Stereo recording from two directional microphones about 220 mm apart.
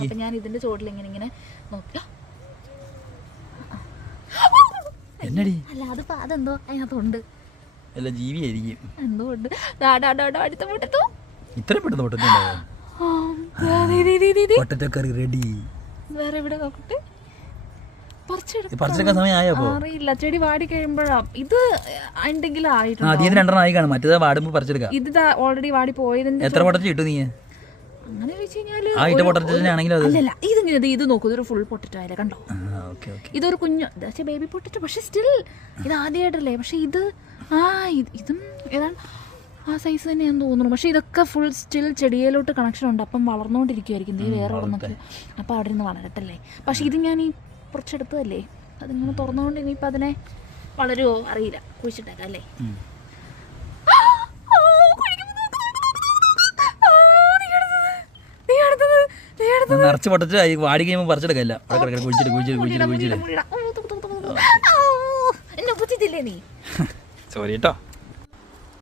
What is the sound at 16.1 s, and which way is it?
A woman's voice, 20° left (ahead or behind).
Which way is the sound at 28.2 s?
40° left (ahead or behind).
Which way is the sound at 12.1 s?
25° left (ahead or behind).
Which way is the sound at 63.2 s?
35° left (ahead or behind).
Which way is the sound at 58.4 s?
35° left (ahead or behind).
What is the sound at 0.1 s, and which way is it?
Speech, 35° left (ahead or behind).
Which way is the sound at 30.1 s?
35° left (ahead or behind).